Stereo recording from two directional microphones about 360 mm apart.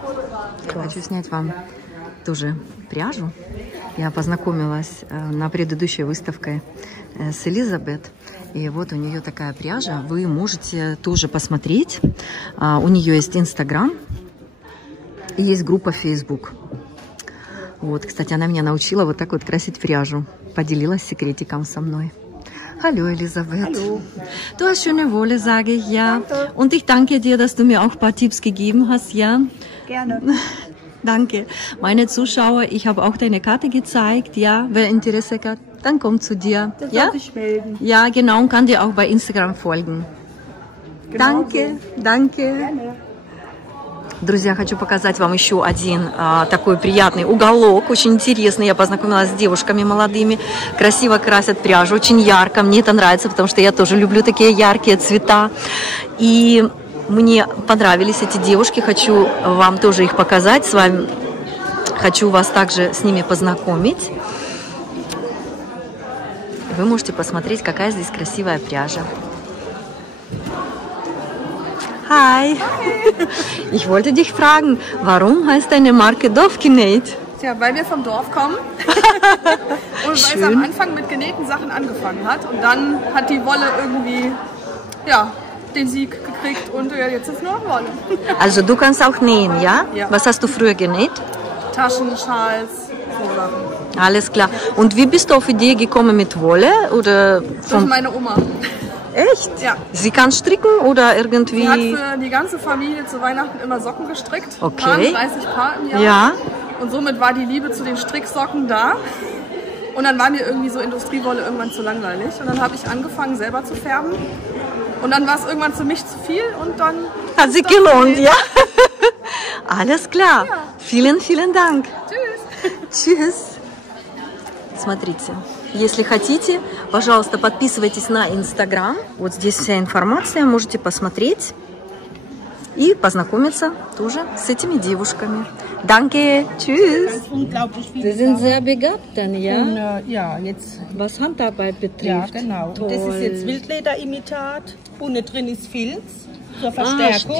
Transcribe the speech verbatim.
Хочу снять вам тоже пряжу. Я познакомилась на предыдущей выставке с Элизабет. И вот у нее такая пряжа. Вы можете тоже посмотреть. У нее есть Инстаграм и есть группа Facebook. Вот, кстати, она меня научила вот так вот красить пряжу. Поделилась секретиком со мной. Hallo Elisabeth. Hallo. Du hast schöne Wolle, sage ich, ja. Danke. Und ich danke dir, dass du mir auch ein paar Tipps gegeben hast, ja. Gerne. Danke. Meine Zuschauer, ich habe auch deine Karte gezeigt, ja. Wer Interesse hat, dann kommt zu dir. Das ja? Darf ich melden. Ja, genau, und kann dir auch bei Instagram folgen. Genau danke, so. Danke. Gerne. Друзья, хочу показать вам еще один а, такой приятный уголок, очень интересный. Я познакомилась с девушками молодыми, красиво красят пряжу, очень ярко. Мне это нравится, потому что я тоже люблю такие яркие цвета. И мне понравились эти девушки, хочу вам тоже их показать. С вами хочу вас также с ними познакомить. Вы можете посмотреть, какая здесь красивая пряжа. Hi, ich wollte dich fragen, warum heißt deine Marke Dorfgenäht? Tja, weil wir vom Dorf kommen und weil es am Anfang mit genähten Sachen angefangen hat und dann hat die Wolle irgendwie, ja, den Sieg gekriegt und ja, jetzt ist nur Wolle. Also du kannst auch nähen, ja? Ja. Was hast du früher genäht? Taschen, Schals, so Sachen. Alles klar. Und wie bist du auf die Idee gekommen mit Wolle? Oder von... Durch meine Oma. Echt? Ja. Sie kann stricken oder irgendwie... Sie hat für die ganze Familie zu Weihnachten immer Socken gestrickt. Okay. dreißig Paar im Jahr. Ja. Und somit war die Liebe zu den Stricksocken da. Und dann war mir irgendwie so Industriewolle irgendwann zu langweilig. Und dann habe ich angefangen, selber zu färben. Und dann war es irgendwann für mich zu viel und dann... Hat sich gelohnt, ja? Alles klar. Ja. Vielen, vielen Dank. Tschüss. Tschüss. Смотрите. Если хотите, пожалуйста, подписывайтесь на Инстаграм. Вот здесь вся информация, можете посмотреть и познакомиться тоже с этими девушками. Danke, tschüss. Sie sind sehr begabt dann, ja? Und, äh, ja, jetzt, was Handarbeit betrifft. Ja, genau. Toll. Das ist jetzt Wildlederimitat. Unten drin ist Filz zur Verstärkung.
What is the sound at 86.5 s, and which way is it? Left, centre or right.
Speech, centre.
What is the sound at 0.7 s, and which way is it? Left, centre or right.
A woman's voice, centre.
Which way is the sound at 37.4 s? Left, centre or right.
Centre.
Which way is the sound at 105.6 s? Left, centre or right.
Centre.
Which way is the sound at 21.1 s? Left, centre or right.
Centre.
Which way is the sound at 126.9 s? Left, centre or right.
Centre.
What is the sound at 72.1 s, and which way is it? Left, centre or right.
A woman's voice, centre.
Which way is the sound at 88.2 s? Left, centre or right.
Centre.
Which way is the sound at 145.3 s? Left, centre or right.
Centre.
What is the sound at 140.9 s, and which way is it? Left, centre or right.
Speech, left.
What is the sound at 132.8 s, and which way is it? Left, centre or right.
A woman's voice, centre.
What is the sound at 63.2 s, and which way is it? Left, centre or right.
A woman's voice, centre.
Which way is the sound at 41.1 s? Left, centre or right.
Centre.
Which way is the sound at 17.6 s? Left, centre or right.
Centre.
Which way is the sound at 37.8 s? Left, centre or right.
Centre.